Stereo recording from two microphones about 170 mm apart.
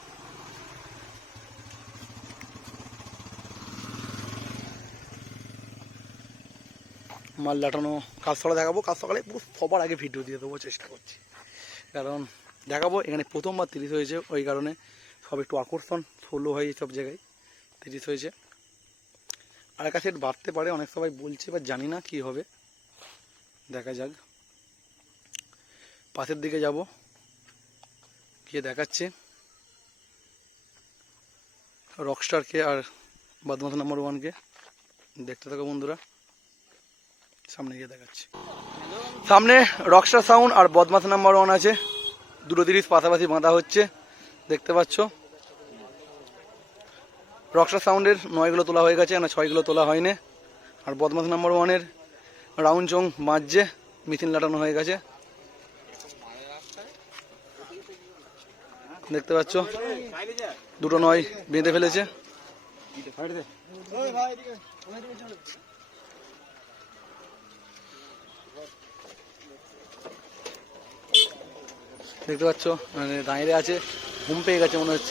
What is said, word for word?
মাল লাটানো কাজ সকালে দেখাবো, কাজ সকালে সবার আগে ভিডিও দিয়ে দেবো চেষ্টা করছি, কারণ দেখাবো এখানে প্রথমবার তিরিশ হয়েছে, ওই কারণে সব একটু আকর্ষণ, ষোলো হয়েছে সব জায়গায়, তিরিশ হয়েছে। আর একটা সেট বাড়তে পারে অনেক সবাই বলছে, বা জানি না কি হবে, দেখা যাক। পাশের দিকে যাব, গিয়ে দেখাচ্ছে রকস্টারকে আর বদমাশ নাম্বার ওয়ানকে, দেখতে থাকো বন্ধুরা। সামনে গিয়ে দেখাচ্ছি, সামনে রকস্টার সাউন্ড আর বদমাশ নাম্বার ওয়ান আছে, দুটো তিরিশ পাশাপাশি বাঁধা হচ্ছে, দেখতে পাচ্ছ। রকস্টার সাউন্ডের নয়গুলো তোলা হয়ে গেছে, না ছয়গুলো তোলা হয়নি, আর বদমাশ নাম্বার ওয়ানের রাউন্ড চং বাজছে, মেশিন লাটানো হয়ে গেছে, দেখতে পাচ্ছ। দুটো নয় বেঁধে ফেলেছে, দেখতে পাচ্ছ, মানে দাঁড়িয়ে আছে, ঘুম পেয়ে গেছে মনে হচ্ছে।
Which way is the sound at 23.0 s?
5° right (ahead or behind).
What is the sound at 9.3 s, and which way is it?
Speech, 25° left (ahead or behind).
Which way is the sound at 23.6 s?
Centre (ahead or behind).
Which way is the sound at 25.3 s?
Centre (ahead or behind).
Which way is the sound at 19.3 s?
10° left (ahead or behind).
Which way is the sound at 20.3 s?
5° left (ahead or behind).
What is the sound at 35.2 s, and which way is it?
Speech, centre (ahead or behind).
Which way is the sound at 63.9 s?
70° right (ahead or behind).